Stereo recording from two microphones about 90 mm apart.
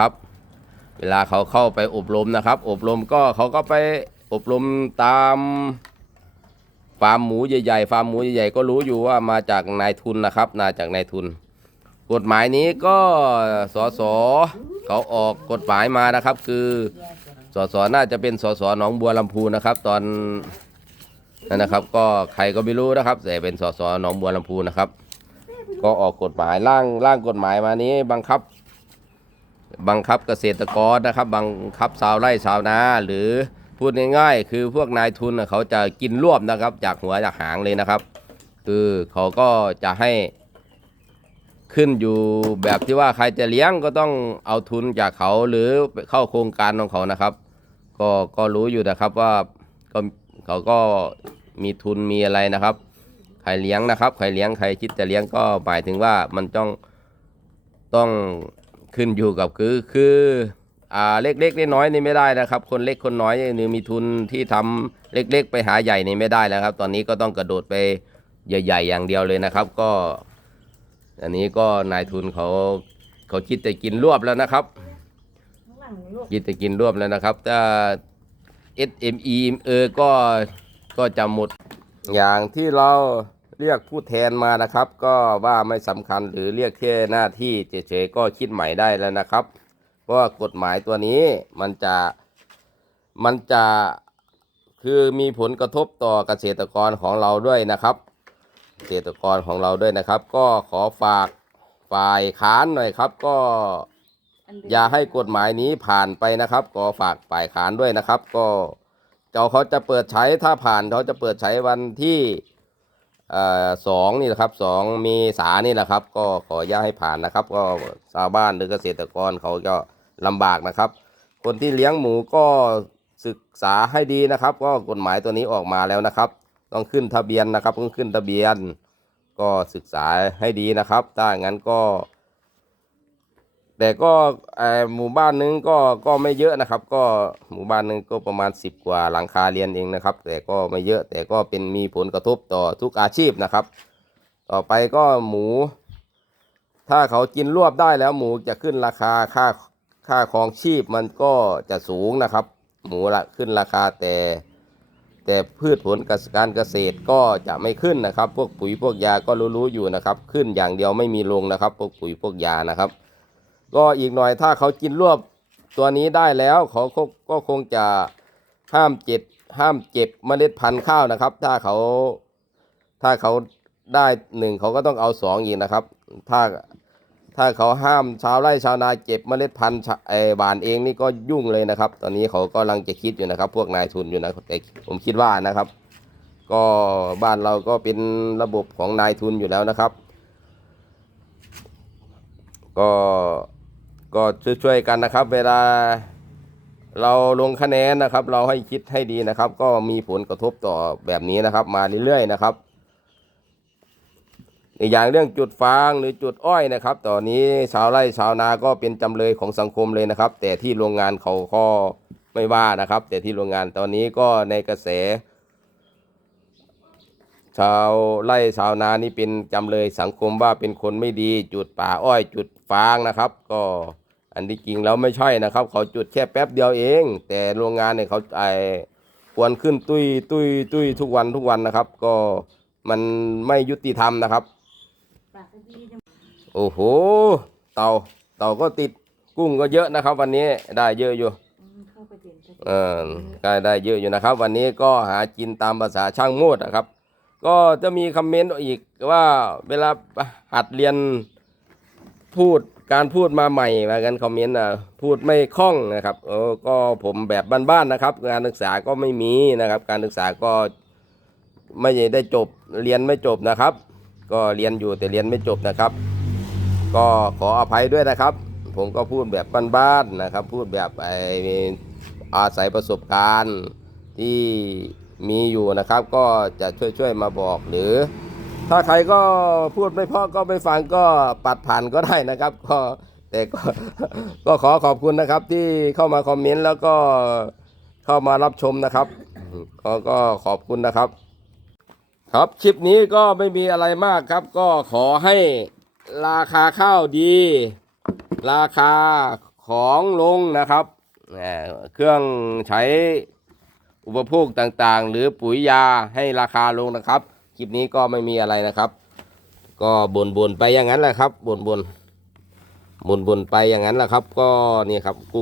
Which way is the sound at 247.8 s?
20° left (ahead or behind).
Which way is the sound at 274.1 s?
40° left (ahead or behind).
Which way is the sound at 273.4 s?
55° left (ahead or behind).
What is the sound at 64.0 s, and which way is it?
Speech, 20° left (ahead or behind).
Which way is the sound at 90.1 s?
35° left (ahead or behind).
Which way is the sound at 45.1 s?
10° left (ahead or behind).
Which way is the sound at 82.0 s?
35° left (ahead or behind).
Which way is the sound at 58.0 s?
15° left (ahead or behind).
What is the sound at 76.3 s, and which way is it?
Speech, 10° right (ahead or behind).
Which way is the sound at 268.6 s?
40° left (ahead or behind).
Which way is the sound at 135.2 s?
25° left (ahead or behind).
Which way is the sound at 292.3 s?
50° left (ahead or behind).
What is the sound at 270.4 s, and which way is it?
Speech, 35° left (ahead or behind).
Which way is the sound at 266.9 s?
25° left (ahead or behind).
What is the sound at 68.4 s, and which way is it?
Speech, 20° left (ahead or behind).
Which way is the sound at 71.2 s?
10° right (ahead or behind).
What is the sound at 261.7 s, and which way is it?
Speech, 30° left (ahead or behind).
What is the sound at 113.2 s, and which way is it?
Speech, 50° left (ahead or behind).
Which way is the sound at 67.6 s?
5° left (ahead or behind).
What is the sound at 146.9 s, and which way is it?
Speech, 35° left (ahead or behind).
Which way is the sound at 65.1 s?
5° left (ahead or behind).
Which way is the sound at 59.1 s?
5° left (ahead or behind).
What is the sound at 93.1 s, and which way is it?
Speech, 55° left (ahead or behind).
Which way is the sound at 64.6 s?
15° left (ahead or behind).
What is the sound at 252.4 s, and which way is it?
Speech, 20° left (ahead or behind).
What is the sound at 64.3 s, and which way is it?
Speech, 5° left (ahead or behind).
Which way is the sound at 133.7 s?
25° left (ahead or behind).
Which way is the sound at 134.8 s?
40° left (ahead or behind).